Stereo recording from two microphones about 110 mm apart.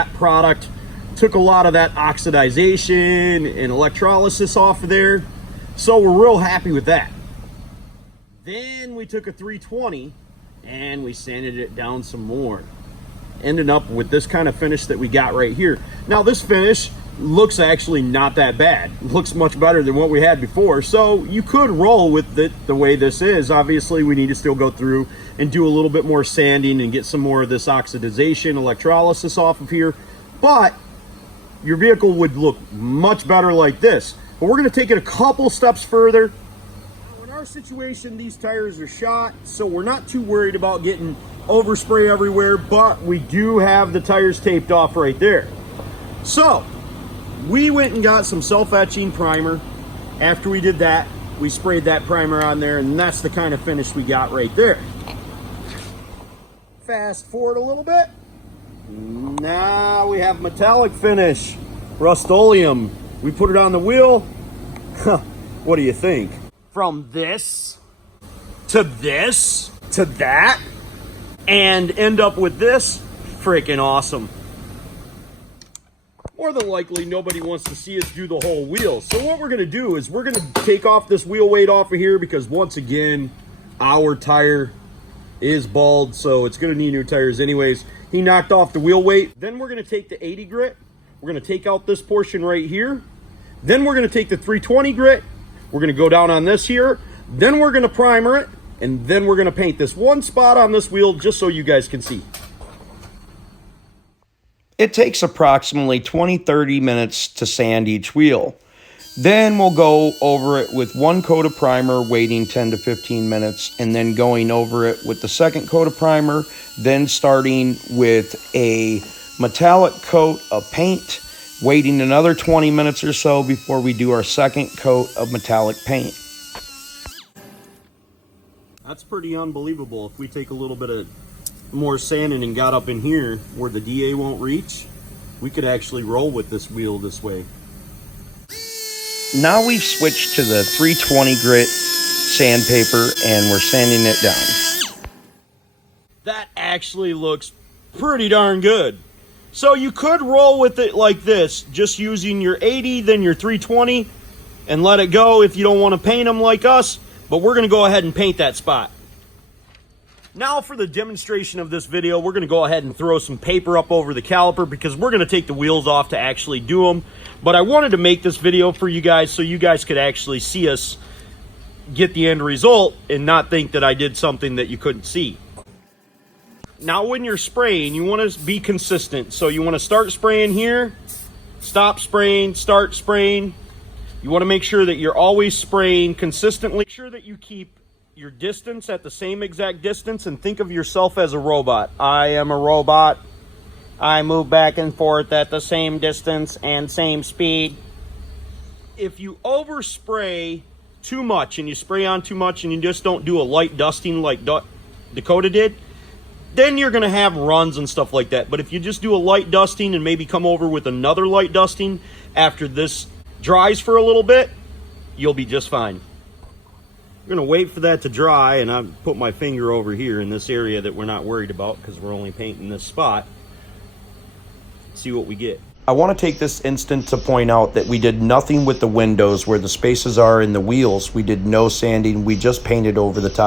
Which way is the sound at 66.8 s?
25° left (ahead or behind).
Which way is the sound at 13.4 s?
40° right (ahead or behind).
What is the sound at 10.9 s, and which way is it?
Speech, 50° right (ahead or behind).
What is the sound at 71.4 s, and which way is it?
Speech, 20° right (ahead or behind).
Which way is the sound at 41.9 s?
40° right (ahead or behind).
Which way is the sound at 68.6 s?
Centre (ahead or behind).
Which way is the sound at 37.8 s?
30° right (ahead or behind).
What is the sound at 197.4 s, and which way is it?
A man's voice, 15° left (ahead or behind).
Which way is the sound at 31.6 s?
35° right (ahead or behind).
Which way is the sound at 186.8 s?
5° left (ahead or behind).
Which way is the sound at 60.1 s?
35° right (ahead or behind).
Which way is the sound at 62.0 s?
30° right (ahead or behind).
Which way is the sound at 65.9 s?
30° right (ahead or behind).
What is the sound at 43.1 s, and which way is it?
Speech, 15° right (ahead or behind).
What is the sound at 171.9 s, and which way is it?
A man's voice, 10° left (ahead or behind).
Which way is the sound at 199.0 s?
Centre (ahead or behind).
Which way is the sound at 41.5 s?
60° right (ahead or behind).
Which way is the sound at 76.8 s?
5° right (ahead or behind).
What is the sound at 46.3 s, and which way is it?
Speech, 55° right (ahead or behind).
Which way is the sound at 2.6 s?
45° right (ahead or behind).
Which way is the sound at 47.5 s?
60° right (ahead or behind).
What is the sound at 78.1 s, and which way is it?
Speech, 20° right (ahead or behind).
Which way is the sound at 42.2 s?
65° right (ahead or behind).